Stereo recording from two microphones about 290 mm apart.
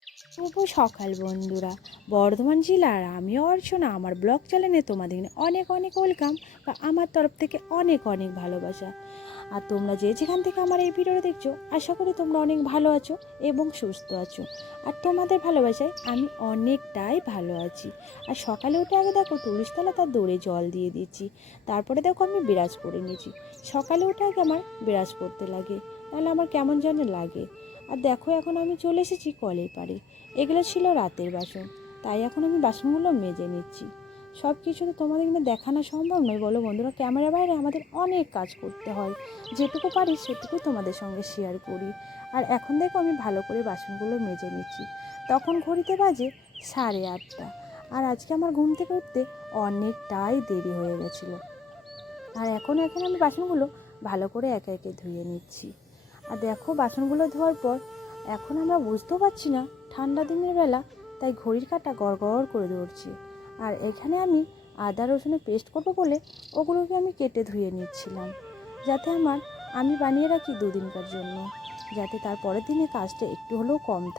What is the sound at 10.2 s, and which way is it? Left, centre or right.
Speech, centre.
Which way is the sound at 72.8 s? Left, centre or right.
Centre.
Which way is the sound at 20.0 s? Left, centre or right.
Left.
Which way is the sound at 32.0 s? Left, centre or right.
Left.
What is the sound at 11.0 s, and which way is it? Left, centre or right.
Speech, left.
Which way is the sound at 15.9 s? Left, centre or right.
Centre.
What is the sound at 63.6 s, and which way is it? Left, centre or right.
Speech, centre.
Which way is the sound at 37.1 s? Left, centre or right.
Centre.